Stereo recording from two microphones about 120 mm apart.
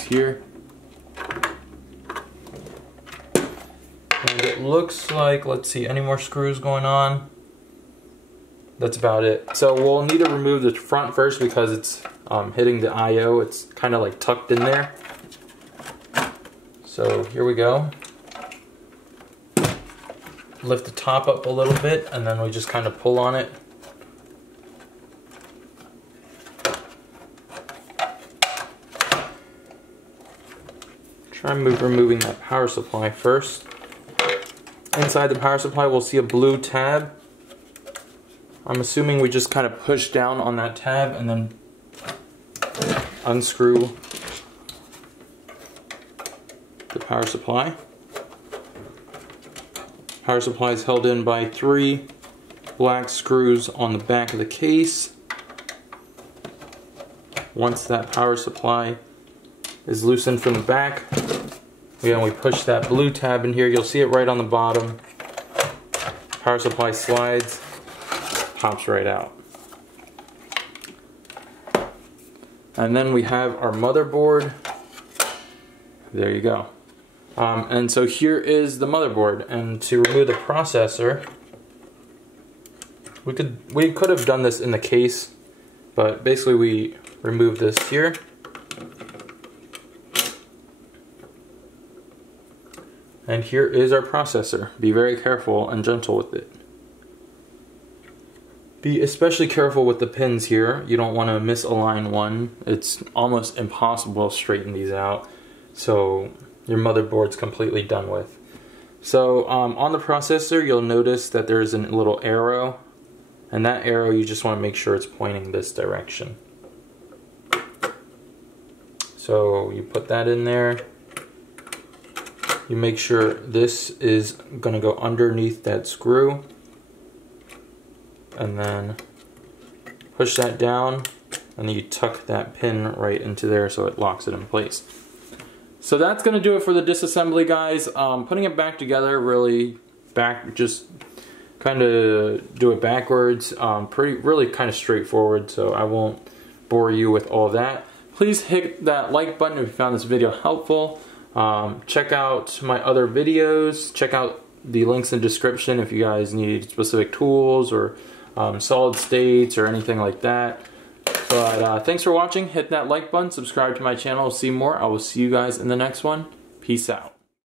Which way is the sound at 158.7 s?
15° right (ahead or behind).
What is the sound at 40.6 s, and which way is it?
Speech, 15° right (ahead or behind).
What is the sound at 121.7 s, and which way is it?
Typewriter, centre (ahead or behind).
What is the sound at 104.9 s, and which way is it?
Speech, 20° right (ahead or behind).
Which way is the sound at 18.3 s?
5° right (ahead or behind).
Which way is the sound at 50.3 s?
60° right (ahead or behind).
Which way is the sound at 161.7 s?
40° right (ahead or behind).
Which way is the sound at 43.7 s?
5° right (ahead or behind).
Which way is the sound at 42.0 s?
Centre (ahead or behind).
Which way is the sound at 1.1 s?
5° right (ahead or behind).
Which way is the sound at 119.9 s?
20° right (ahead or behind).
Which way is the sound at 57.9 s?
40° right (ahead or behind).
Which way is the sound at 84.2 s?
25° right (ahead or behind).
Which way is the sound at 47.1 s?
50° right (ahead or behind).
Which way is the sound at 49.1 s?
5° right (ahead or behind).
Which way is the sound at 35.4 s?
20° right (ahead or behind).